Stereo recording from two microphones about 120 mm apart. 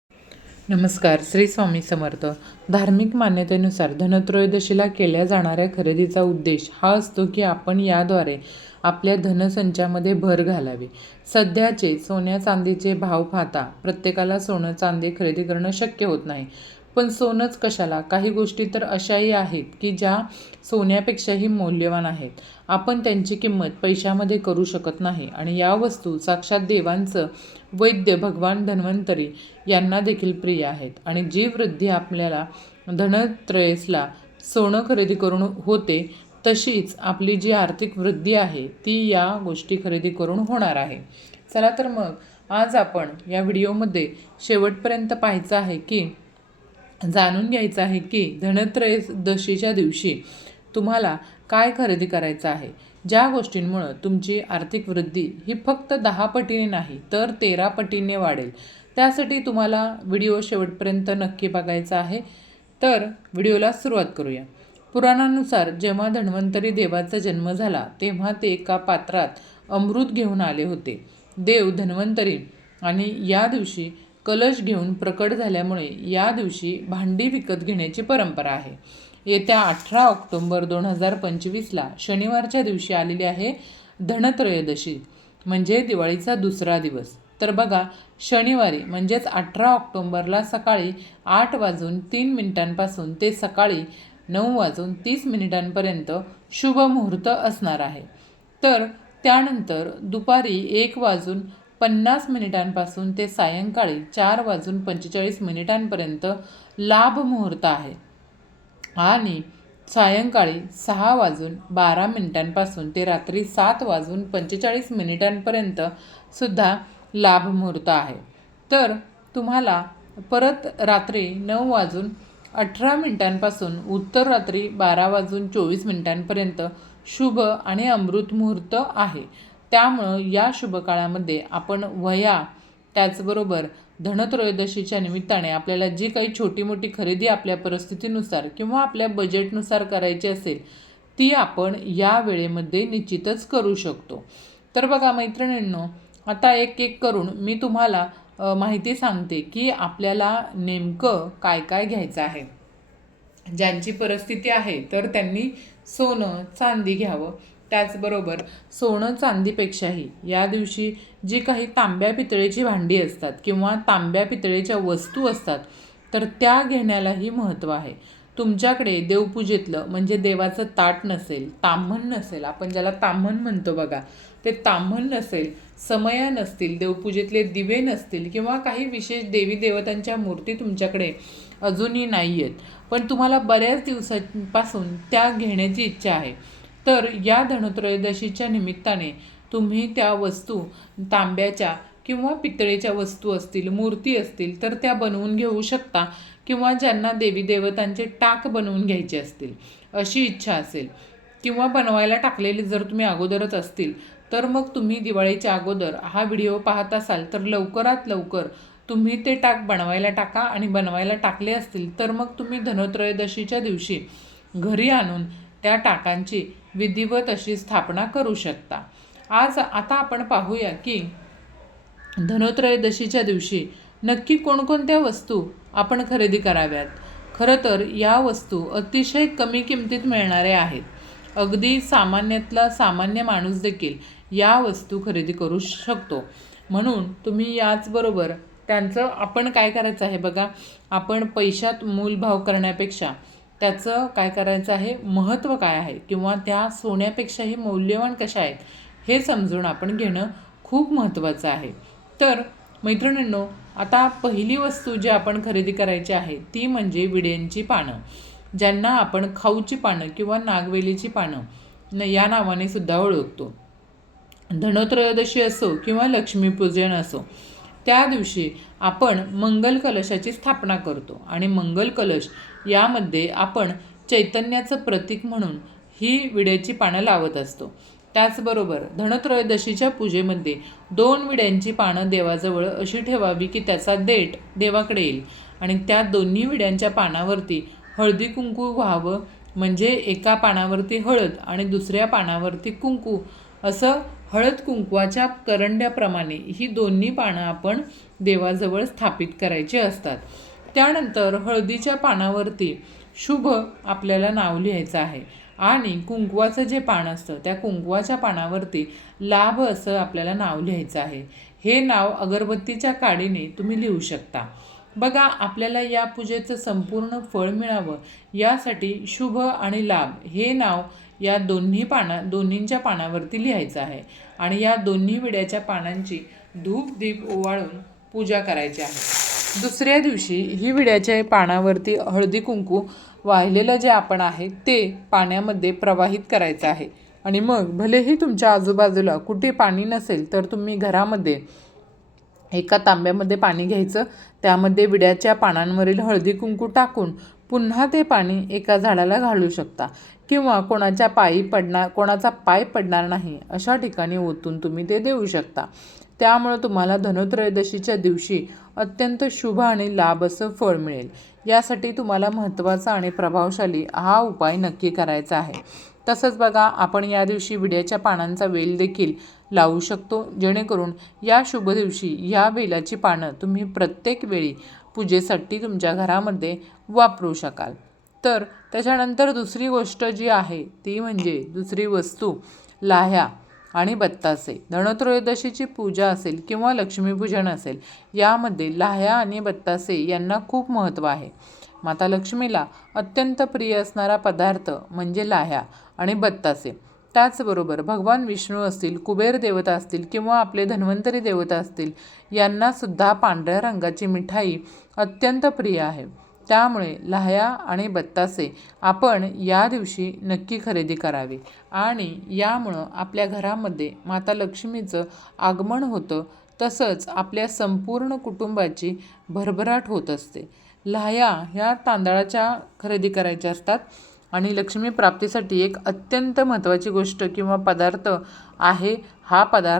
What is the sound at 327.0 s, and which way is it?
Speech, 90° right.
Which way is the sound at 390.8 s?
40° right (ahead or behind).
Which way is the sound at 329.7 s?
45° right (ahead or behind).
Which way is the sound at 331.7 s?
25° right (ahead or behind).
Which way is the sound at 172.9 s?
70° right (ahead or behind).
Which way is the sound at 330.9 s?
Centre (ahead or behind).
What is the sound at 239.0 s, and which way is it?
Speech, 75° right (ahead or behind).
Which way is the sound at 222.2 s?
45° right (ahead or behind).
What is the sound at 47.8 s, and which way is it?
A woman's voice, 55° right (ahead or behind).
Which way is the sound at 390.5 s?
25° right (ahead or behind).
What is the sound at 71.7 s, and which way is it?
Speech, 40° right (ahead or behind).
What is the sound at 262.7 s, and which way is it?
Speech, 55° right (ahead or behind).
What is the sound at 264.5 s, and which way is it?
Speech, 55° right (ahead or behind).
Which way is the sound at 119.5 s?
45° right (ahead or behind).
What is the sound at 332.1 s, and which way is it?
A woman's voice, 40° right (ahead or behind).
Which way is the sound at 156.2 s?
90° right.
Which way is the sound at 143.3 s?
40° right (ahead or behind).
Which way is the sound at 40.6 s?
55° right (ahead or behind).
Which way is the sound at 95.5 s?
45° right (ahead or behind).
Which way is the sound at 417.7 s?
30° right (ahead or behind).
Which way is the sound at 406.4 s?
35° right (ahead or behind).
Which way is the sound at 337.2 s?
30° right (ahead or behind).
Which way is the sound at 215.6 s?
60° right (ahead or behind).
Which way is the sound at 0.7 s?
50° right (ahead or behind).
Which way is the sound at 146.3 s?
45° right (ahead or behind).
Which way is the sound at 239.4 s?
55° right (ahead or behind).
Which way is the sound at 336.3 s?
55° right (ahead or behind).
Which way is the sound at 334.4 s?
35° right (ahead or behind).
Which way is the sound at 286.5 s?
55° right (ahead or behind).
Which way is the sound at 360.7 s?
25° right (ahead or behind).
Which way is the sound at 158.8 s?
40° right (ahead or behind).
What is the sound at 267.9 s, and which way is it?
Speech, 50° right (ahead or behind).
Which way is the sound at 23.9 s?
45° right (ahead or behind).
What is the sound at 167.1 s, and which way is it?
A woman's voice, 50° right (ahead or behind).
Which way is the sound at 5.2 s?
40° right (ahead or behind).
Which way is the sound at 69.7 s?
40° right (ahead or behind).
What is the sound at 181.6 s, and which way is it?
A woman's voice, 45° right (ahead or behind).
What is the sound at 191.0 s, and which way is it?
Speech, 60° right (ahead or behind).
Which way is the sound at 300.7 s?
50° right (ahead or behind).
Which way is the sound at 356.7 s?
25° right (ahead or behind).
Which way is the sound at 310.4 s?
65° right (ahead or behind).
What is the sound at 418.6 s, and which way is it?
A woman's voice, 40° right (ahead or behind).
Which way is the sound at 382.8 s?
35° right (ahead or behind).